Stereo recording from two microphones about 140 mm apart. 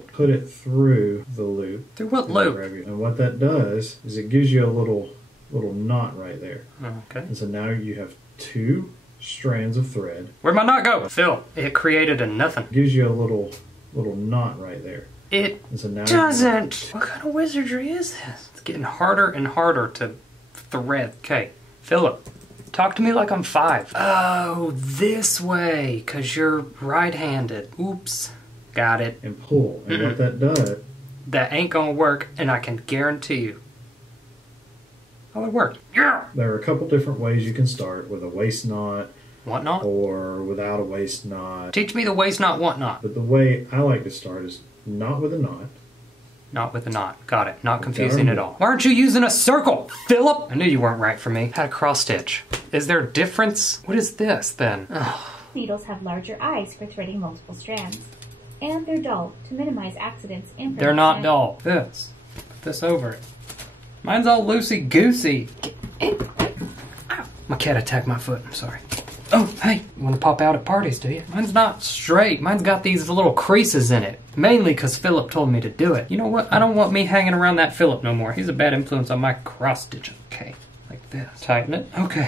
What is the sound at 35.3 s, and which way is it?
Speech, centre (ahead or behind).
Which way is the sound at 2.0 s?
Centre (ahead or behind).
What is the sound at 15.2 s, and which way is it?
Speech, 5° left (ahead or behind).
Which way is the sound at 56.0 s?
20° right (ahead or behind).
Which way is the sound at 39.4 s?
Centre (ahead or behind).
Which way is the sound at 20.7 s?
5° left (ahead or behind).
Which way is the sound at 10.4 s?
5° left (ahead or behind).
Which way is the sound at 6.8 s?
5° right (ahead or behind).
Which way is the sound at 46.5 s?
5° left (ahead or behind).